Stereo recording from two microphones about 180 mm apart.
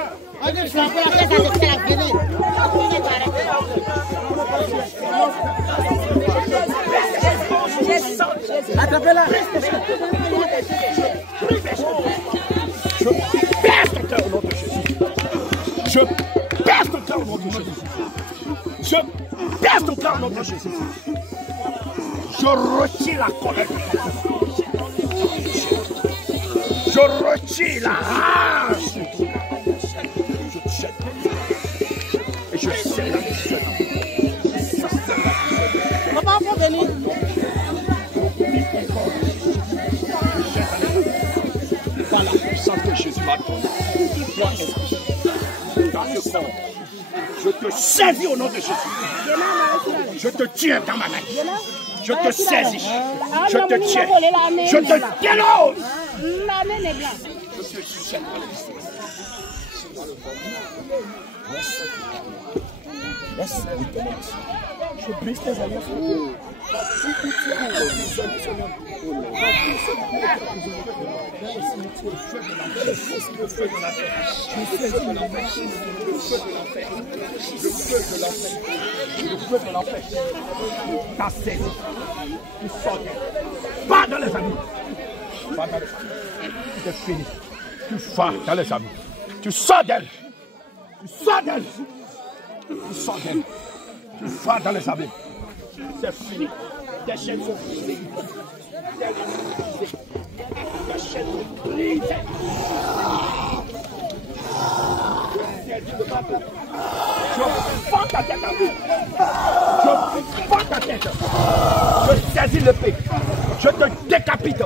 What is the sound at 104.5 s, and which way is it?
Chant, 45° right (ahead or behind).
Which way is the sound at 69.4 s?
75° left (ahead or behind).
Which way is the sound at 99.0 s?
50° right (ahead or behind).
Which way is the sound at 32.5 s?
5° left (ahead or behind).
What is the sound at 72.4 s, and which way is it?
Speech, 55° left (ahead or behind).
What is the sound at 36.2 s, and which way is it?
Music, 40° left (ahead or behind).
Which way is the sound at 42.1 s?
65° right (ahead or behind).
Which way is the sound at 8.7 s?
65° left (ahead or behind).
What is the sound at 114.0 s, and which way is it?
Speech, 5° right (ahead or behind).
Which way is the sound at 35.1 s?
65° right (ahead or behind).